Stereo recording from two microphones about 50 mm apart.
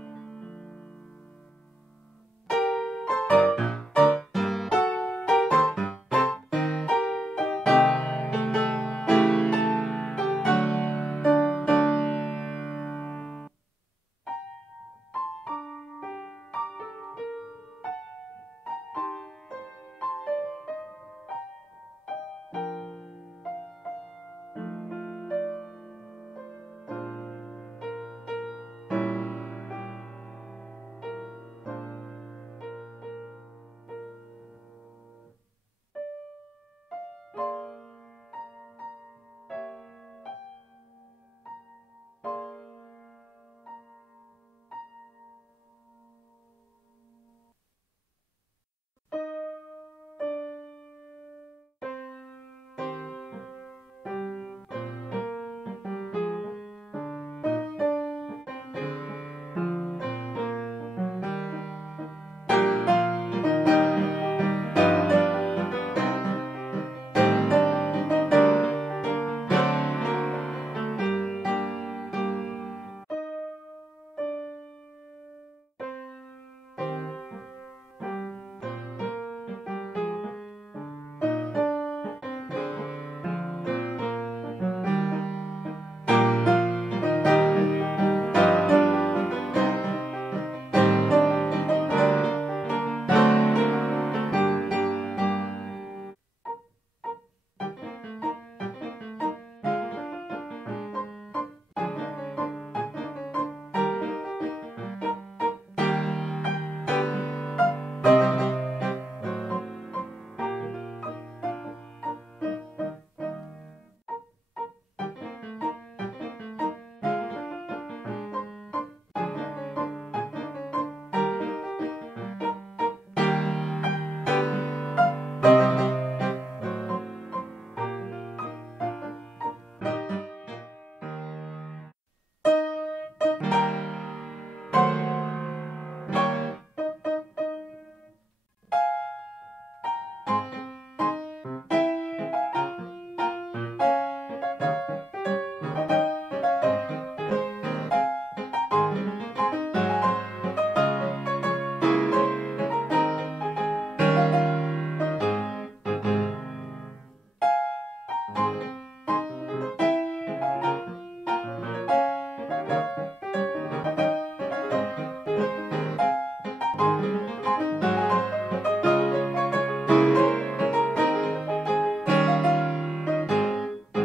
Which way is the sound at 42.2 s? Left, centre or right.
Centre.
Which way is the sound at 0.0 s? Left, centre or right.
Centre.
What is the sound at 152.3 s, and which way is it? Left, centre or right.
Music, centre.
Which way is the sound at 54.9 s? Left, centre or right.
Centre.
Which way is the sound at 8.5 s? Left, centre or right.
Centre.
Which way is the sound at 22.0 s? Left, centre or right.
Centre.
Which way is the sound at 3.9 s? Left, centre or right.
Left.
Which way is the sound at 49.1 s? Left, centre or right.
Centre.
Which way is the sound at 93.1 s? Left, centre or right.
Centre.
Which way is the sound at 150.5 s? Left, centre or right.
Centre.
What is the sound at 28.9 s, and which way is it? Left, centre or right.
Music, left.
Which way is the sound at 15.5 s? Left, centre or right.
Centre.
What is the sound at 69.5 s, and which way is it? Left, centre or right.
Music, centre.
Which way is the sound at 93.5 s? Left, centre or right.
Centre.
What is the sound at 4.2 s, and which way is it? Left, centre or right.
Music, centre.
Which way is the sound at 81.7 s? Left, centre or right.
Centre.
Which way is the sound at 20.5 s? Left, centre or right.
Left.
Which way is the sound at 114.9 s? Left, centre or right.
Centre.